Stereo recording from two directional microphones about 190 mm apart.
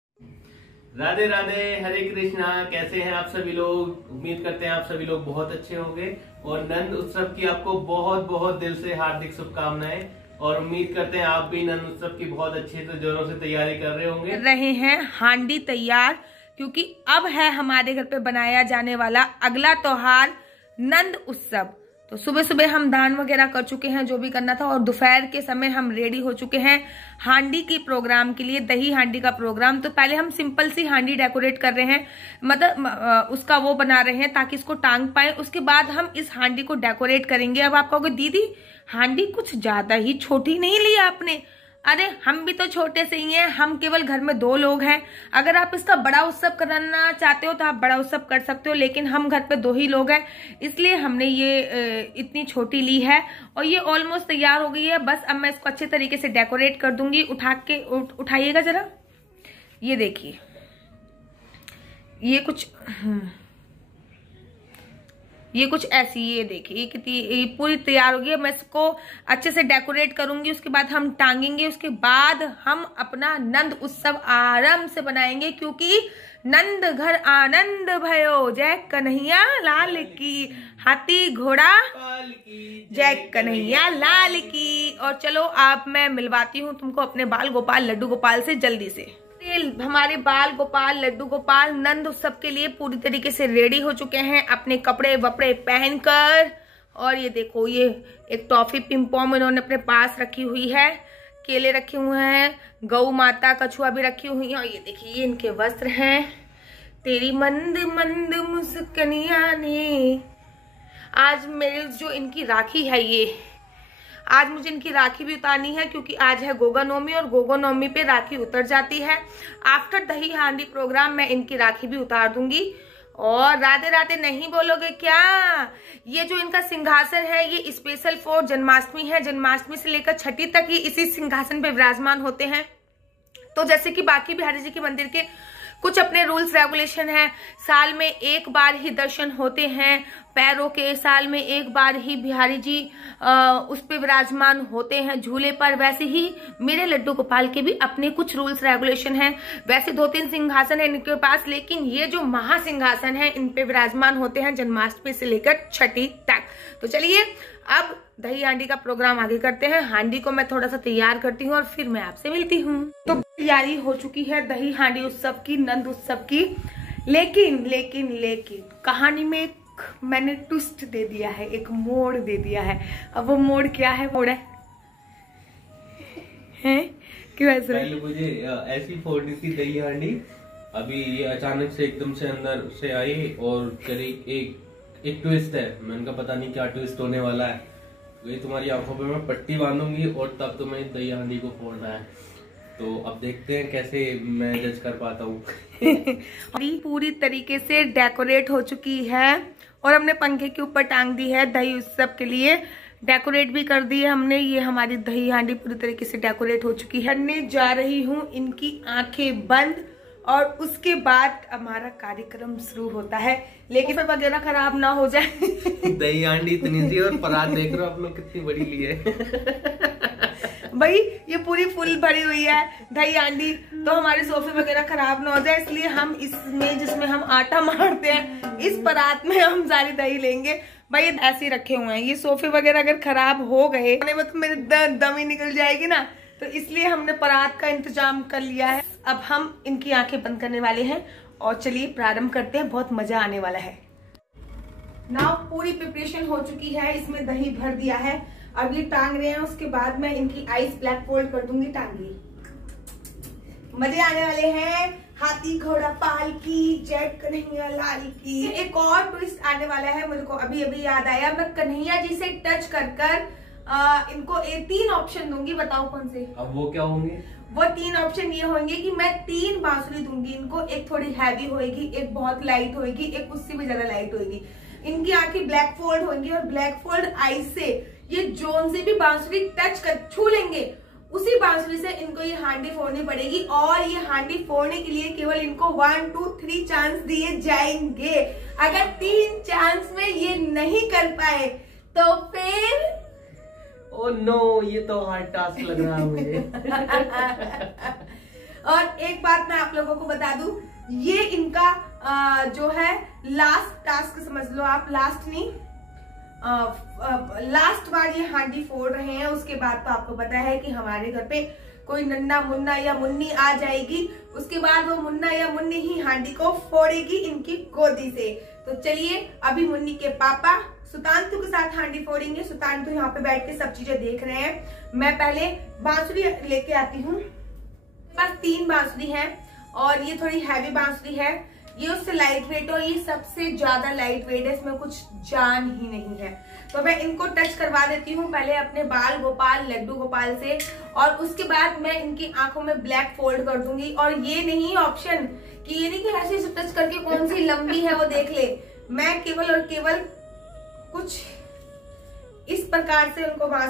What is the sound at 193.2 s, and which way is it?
Speech, 40° right (ahead or behind).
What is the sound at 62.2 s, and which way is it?
A woman's voice, 5° right (ahead or behind).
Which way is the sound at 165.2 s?
Centre (ahead or behind).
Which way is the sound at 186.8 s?
35° right (ahead or behind).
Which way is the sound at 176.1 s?
Centre (ahead or behind).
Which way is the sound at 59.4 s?
10° right (ahead or behind).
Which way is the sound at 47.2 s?
10° right (ahead or behind).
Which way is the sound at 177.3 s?
5° right (ahead or behind).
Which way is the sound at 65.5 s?
5° right (ahead or behind).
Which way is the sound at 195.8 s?
Centre (ahead or behind).